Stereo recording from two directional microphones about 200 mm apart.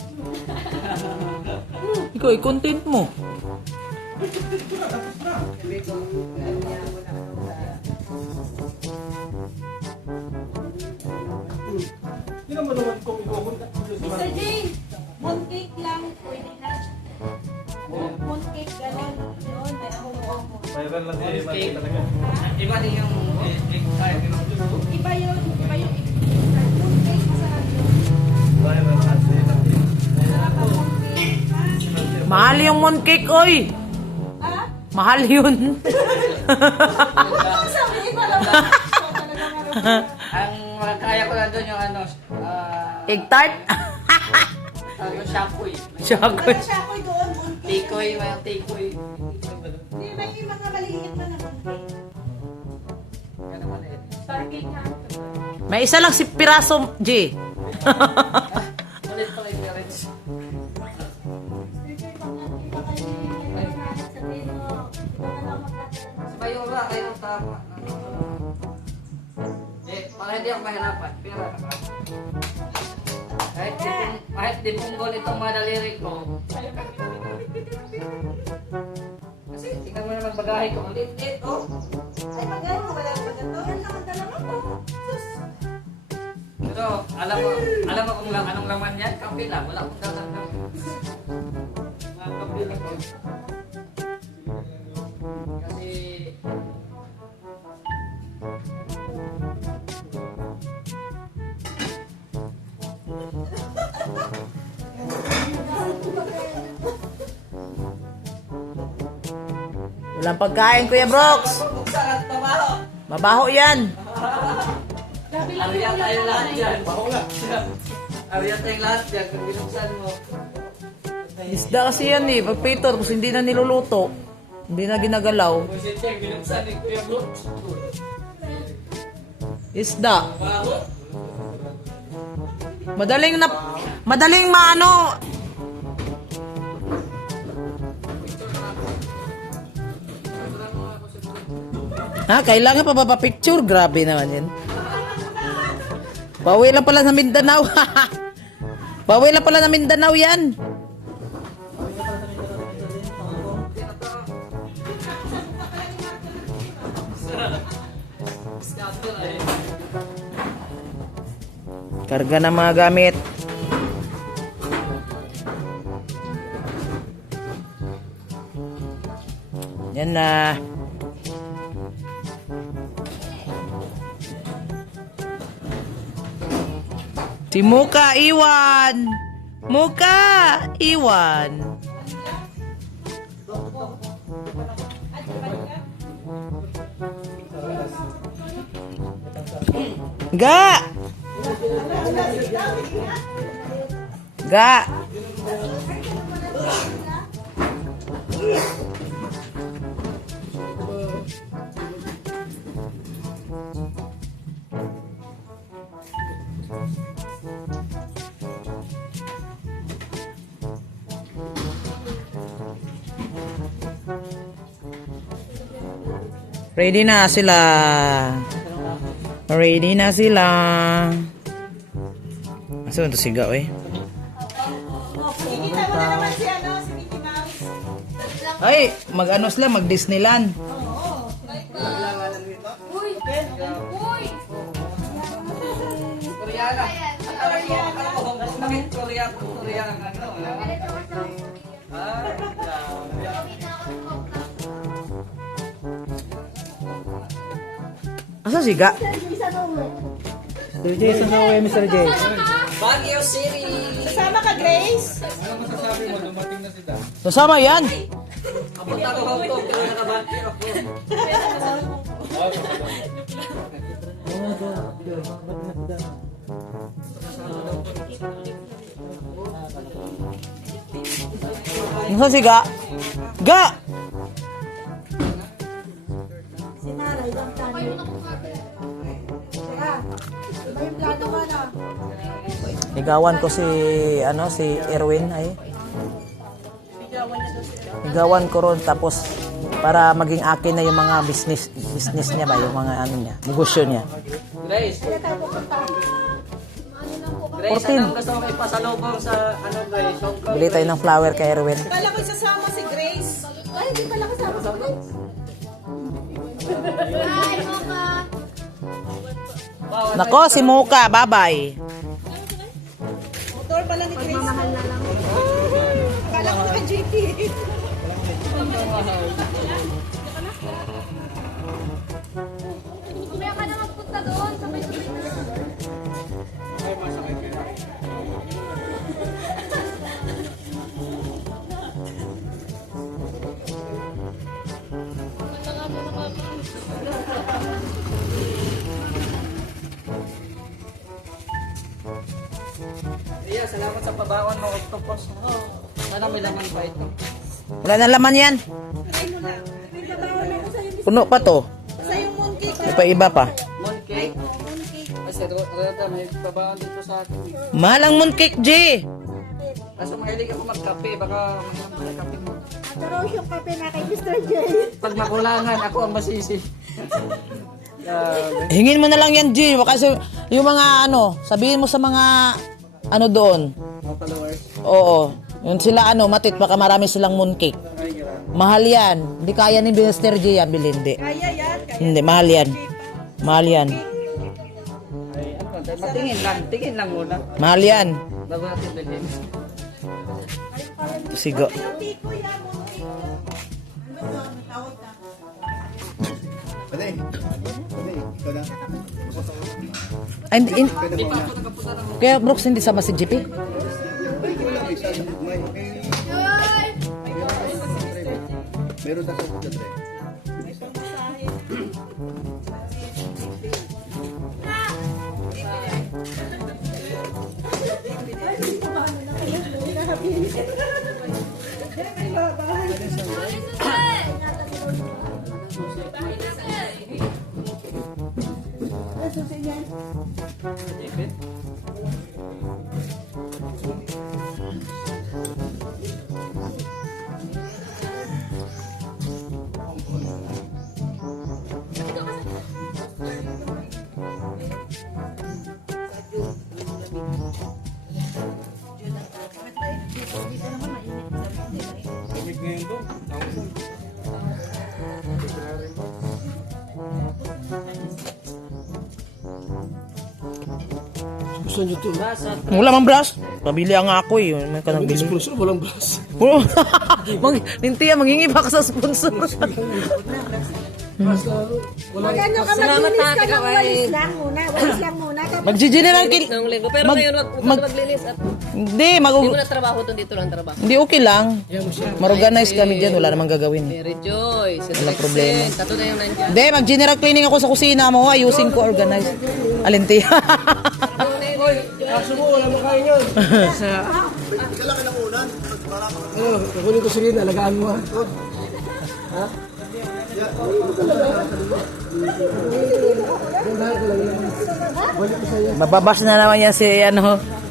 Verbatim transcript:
Ikaw, i-content mo. Hindi naman naman kung i-content. Mister J, mooncake lang. Pwede na. Mooncake gano'n. Yun, may ako mo. Viral lang eh. Mooncake talaga. Iba din yung egg type. Iba yun. Iba yung mooncake. Masarap yun. Viral lang. Masarap ang mooncake. Mahal yung mooncake, oy! Ha? Mahal yun. Sabi, iba lang. Ang makakaya ko lang doon yung ano, uh, egg tart? Yung shakoy. Shakoy. Shakoy doon, mooncake. Tikoy, may tikoy. Hindi, may mga maliit na na mooncake. Yan naman eh. Star cake nga. May isa lang si Piraso, G. Ulit pala yung garage. Sabayo ba kayo tama? Eh, para hindi ako mahirapan. Pira na ba? Kahit di, kahit di punggol itong mga daliri ko. Kasi tingnan mo naman bagahe ko. Lit-lit, oh. Ay, bagahe mo. Wala ba ito? Yan naman talaga po. Pero, alam mo, alam mo kung lang, anong laman yan? Kape lang. Wala akong tatandang. Mga kape lang ko. Kasi, walang pagkain, Kuya Brooks. Mabaho yan. Ariya tayo lahat yan. Ariya tayo lahat yan. Kung binuksan mo. Isda kasi yan eh. Pag Peter, kung hindi na niluluto, hindi na ginagalaw. Binuksan ni Kuya Brooks. Isda. Madaling na... Madaling maano... Ha? Kailangan pa ba pa-picture? Grabe naman yun. Pauwi lang pala sa Mindanao. Pauwi lang pala sa Mindanao yan. Karga ng mga gamit. Yan na. Si Muka Iwan. Muka Iwan. Ga. Ga. Ready na sila. Ready na sila. Asa ito sigaw eh? Kikita mo na naman si ano, si Mickey Mouse. Ay, mag-ano sila, mag-Disneyland. Oo. Uy! Uy! Koreana. Koreana. Bakit Koreana? Koreana ang ano? Ah, asa siga? mister J, saan ka uwi, mister J? Baguio City! Sasama ka, Grace? Ano masasabi mo? Dumating na sila. Sasama yan! Kapunta ko Hong Kong, pero nakabati ako. Oh, Ano si Ga? Ga! Si Nara, yung plano. Teka, iba yung plano mo na. Ligawan ko si, ano, si Erwin ay. Ligawan ko ron tapos para maging akin na yung mga business business niya ba, yung mga ano niya, negosyo niya. Grace. Grace, anong gusto mo ipasalubong sa ano, Grace? Bili tayo ng flower kay Erwin. Kala ko isasama si Grace. Ay, hindi pala kasama si Grace. Ay, Mocha. Nako, si Mocha, bye-bye. Motor pala ni Grace. Mahal na lang. Kala ko na J P. Kumaya ka na magpunta doon. Sabay-sabay na. Ay, masakay ka na. Iya, salamat sa pabawan mo. Octopus. Sana may laman pa ito. Wala na laman yan. Puno pa to. Iba-iba pa. Mooncake? Kasi Rata, may babaan dito sa akin. Mahal ang mooncake, J. Kaso mahilig ako magkape. Baka may kape mo. Ataraw yung kape na kay Mister J. Pag makulangan, ako ang masisi. uh, Hingin mo na lang yan, J. Kasi yung mga ano, sabihin mo sa mga ano doon. Mga followers? Oo. Yun sila ano, matit, baka marami silang mooncake. Mahal yan. Hindi kaya ni Mister J yan, bilhin. Hindi. Kaya yan. Kaya hindi, mahal yan. Mahal yan. Ay, ano, matingin lang. Tingin lang muna. Mahal yan. Bago natin bilhin. Sigo. Ay, in, kaya Brooks hindi sama si J P? Meron sa susunod eh. Wala mang brush. Pabili ang ako eh. May ka nagbili. Sponsor, walang brush. Mag, Nintiya, maghingi pa ka sa sponsor. Magano ka maglinis ka ng walis lang muna. Walis lang muna. Mag-general kill. Pero ngayon, mag maglinis. Hindi, mag- Hindi mo na trabaho doon, dito lang trabaho. Hindi, okay lang. Mag-organize kami dyan. Wala namang gagawin. Rejoice. Walang problema. Tato na yung nandiyan. Hindi, mag-general cleaning ako sa kusina mo. Ayusin ko, organize. Alintiya. Kaso mo, wala mo kain yun. Kailan ka ng unan? Ano, kakunin ko si Rina, alagaan mo ha. Ha? Mababas na naman yan si ano.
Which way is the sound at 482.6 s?
20° left (ahead or behind).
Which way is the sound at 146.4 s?
25° left (ahead or behind).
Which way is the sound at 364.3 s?
15° right (ahead or behind).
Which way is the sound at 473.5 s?
10° left (ahead or behind).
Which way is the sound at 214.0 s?
Centre (ahead or behind).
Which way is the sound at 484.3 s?
60° left (ahead or behind).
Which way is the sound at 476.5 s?
55° left (ahead or behind).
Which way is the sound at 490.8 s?
Centre (ahead or behind).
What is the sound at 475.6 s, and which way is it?
Speech, 20° left (ahead or behind).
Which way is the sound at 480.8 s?
25° left (ahead or behind).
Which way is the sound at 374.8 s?
30° left (ahead or behind).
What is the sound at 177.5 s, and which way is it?
Speech, 40° left (ahead or behind).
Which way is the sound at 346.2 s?
40° right (ahead or behind).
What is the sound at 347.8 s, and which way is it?
Speech, 15° left (ahead or behind).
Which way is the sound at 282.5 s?
Centre (ahead or behind).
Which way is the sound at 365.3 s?
20° left (ahead or behind).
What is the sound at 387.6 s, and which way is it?
Speech, 40° left (ahead or behind).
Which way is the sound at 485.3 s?
60° left (ahead or behind).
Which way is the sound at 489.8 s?
15° left (ahead or behind).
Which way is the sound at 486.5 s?
20° left (ahead or behind).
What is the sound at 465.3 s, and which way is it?
Speech, 30° left (ahead or behind).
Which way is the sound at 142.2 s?
25° left (ahead or behind).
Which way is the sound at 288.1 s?
15° right (ahead or behind).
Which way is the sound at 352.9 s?
20° left (ahead or behind).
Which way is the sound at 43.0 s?
10° left (ahead or behind).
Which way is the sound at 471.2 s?
Centre (ahead or behind).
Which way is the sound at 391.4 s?
5° right (ahead or behind).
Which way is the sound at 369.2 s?
30° left (ahead or behind).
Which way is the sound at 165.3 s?
Centre (ahead or behind).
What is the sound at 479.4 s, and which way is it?
Speech, 60° left (ahead or behind).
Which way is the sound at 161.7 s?
10° left (ahead or behind).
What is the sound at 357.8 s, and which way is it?
Speech, 35° left (ahead or behind).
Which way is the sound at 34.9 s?
10° right (ahead or behind).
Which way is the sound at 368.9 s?
35° left (ahead or behind).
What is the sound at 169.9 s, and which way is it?
Speech, 10° left (ahead or behind).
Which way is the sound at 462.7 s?
Centre (ahead or behind).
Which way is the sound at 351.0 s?
15° left (ahead or behind).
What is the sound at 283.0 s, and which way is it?
Speech, 15° right (ahead or behind).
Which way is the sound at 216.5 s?
10° left (ahead or behind).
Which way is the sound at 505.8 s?
15° right (ahead or behind).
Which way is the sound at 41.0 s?
5° left (ahead or behind).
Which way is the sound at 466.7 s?
20° right (ahead or behind).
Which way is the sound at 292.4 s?
15° right (ahead or behind).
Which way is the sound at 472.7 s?
15° right (ahead or behind).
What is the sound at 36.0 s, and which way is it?
Chuckle, 10° right (ahead or behind).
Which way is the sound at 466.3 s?
5° right (ahead or behind).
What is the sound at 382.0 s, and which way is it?
Speech, 35° left (ahead or behind).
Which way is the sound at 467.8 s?
10° left (ahead or behind).